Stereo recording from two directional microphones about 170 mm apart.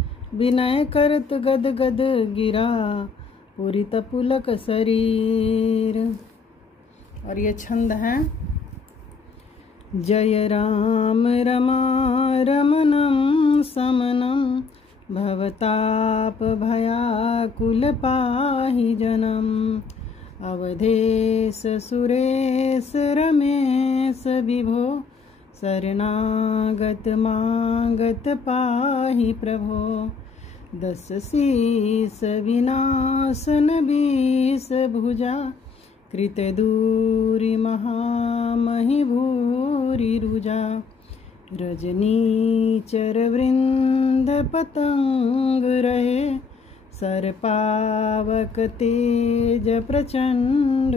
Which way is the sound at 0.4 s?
35° left (ahead or behind).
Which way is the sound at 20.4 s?
40° left (ahead or behind).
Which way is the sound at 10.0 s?
40° left (ahead or behind).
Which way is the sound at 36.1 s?
40° left (ahead or behind).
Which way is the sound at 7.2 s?
50° left (ahead or behind).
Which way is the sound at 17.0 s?
35° left (ahead or behind).